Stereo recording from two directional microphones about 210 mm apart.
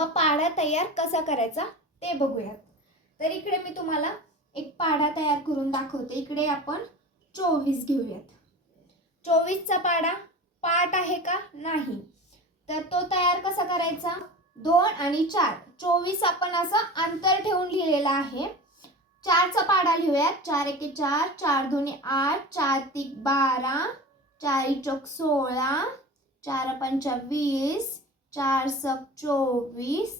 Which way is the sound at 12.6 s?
30° left (ahead or behind).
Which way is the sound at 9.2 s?
35° left (ahead or behind).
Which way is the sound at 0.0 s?
30° left (ahead or behind).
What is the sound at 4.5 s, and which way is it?
Child singing, 25° left (ahead or behind).